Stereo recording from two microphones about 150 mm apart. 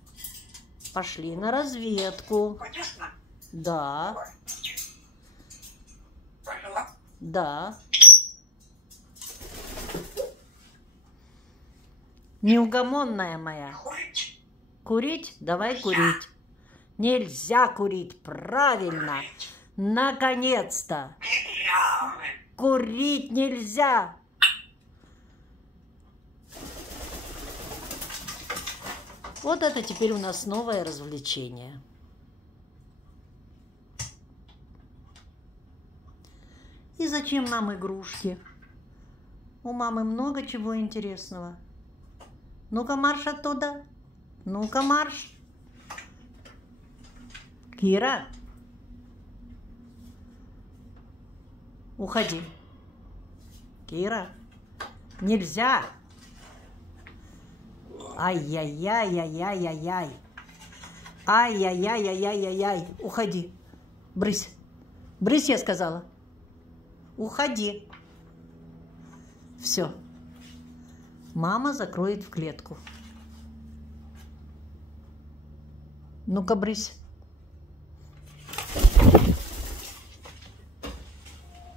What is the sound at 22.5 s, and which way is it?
A woman's voice, 10° left (ahead or behind).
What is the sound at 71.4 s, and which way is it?
Speech, 20° left (ahead or behind).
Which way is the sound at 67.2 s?
20° left (ahead or behind).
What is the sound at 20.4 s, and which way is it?
Speech, 20° left (ahead or behind).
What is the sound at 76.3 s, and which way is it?
Speech, 25° left (ahead or behind).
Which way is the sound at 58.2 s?
20° left (ahead or behind).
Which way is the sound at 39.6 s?
15° left (ahead or behind).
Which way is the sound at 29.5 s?
30° left (ahead or behind).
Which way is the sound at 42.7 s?
15° left (ahead or behind).